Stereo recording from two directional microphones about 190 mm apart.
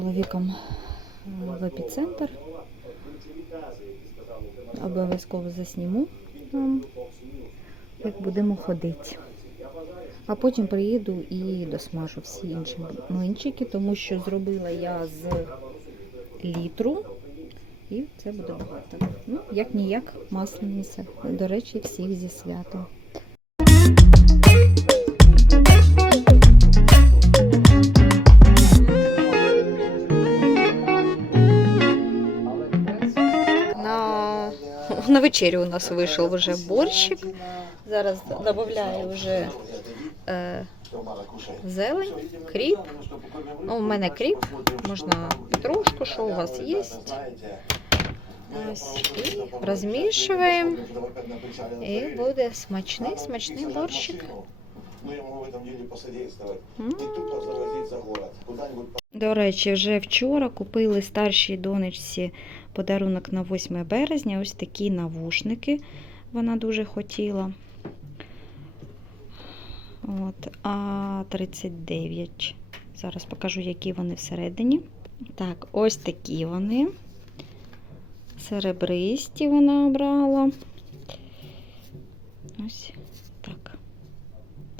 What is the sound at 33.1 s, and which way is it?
Music, centre (ahead or behind).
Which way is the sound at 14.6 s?
65° right (ahead or behind).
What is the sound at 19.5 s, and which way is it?
Speech, 60° right (ahead or behind).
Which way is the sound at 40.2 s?
Centre (ahead or behind).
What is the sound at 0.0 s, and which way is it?
Speech, 30° right (ahead or behind).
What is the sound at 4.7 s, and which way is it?
Speech, 25° right (ahead or behind).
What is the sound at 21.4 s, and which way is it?
Speech, 25° right (ahead or behind).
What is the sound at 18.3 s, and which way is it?
Speech, 60° right (ahead or behind).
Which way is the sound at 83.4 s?
10° right (ahead or behind).